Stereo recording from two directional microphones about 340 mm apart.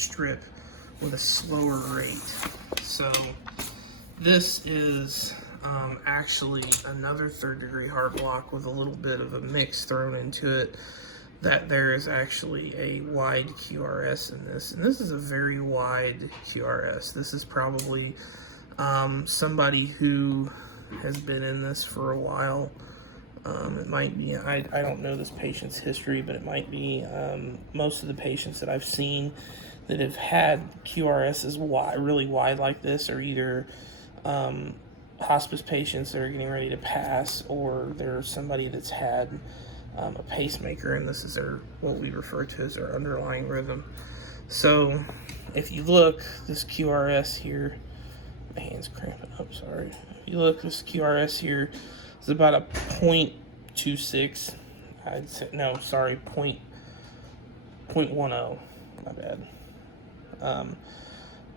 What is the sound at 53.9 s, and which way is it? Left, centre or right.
Speech, centre.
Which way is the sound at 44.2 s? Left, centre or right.
Centre.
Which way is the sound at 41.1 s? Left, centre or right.
Centre.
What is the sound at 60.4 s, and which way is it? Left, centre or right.
Speech, centre.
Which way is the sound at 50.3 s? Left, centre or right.
Centre.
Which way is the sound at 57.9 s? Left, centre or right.
Centre.